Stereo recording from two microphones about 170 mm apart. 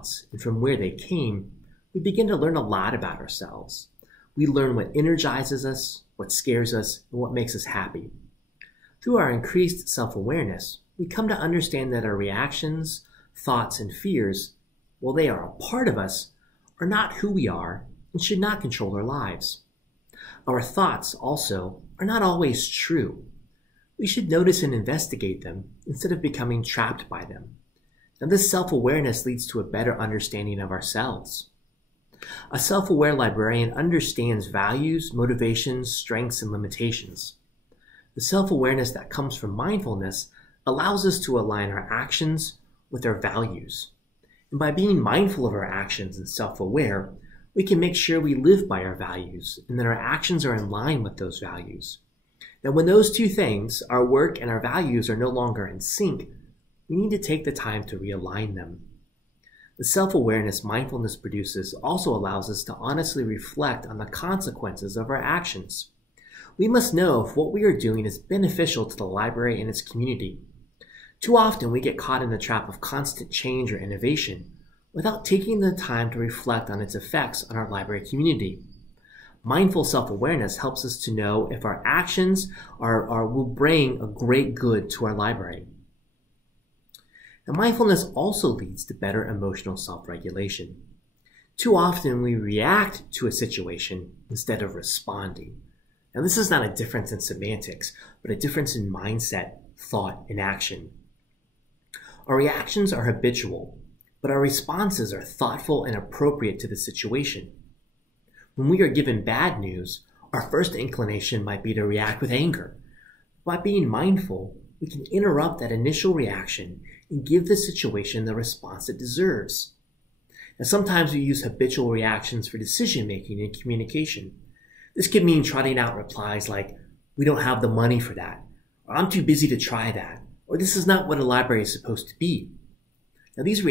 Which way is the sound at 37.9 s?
10° left (ahead or behind).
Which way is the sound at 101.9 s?
15° left (ahead or behind).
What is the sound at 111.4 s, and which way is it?
Speech, 15° left (ahead or behind).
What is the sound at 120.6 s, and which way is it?
Speech, 15° left (ahead or behind).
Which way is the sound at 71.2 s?
15° left (ahead or behind).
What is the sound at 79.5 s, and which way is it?
Speech, 15° left (ahead or behind).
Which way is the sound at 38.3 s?
15° left (ahead or behind).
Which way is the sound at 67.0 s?
15° left (ahead or behind).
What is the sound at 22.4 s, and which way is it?
Speech, 15° left (ahead or behind).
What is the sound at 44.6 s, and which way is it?
Speech, 15° left (ahead or behind).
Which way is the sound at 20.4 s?
15° left (ahead or behind).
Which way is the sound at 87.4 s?
15° left (ahead or behind).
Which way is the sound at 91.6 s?
15° left (ahead or behind).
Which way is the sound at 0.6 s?
15° left (ahead or behind).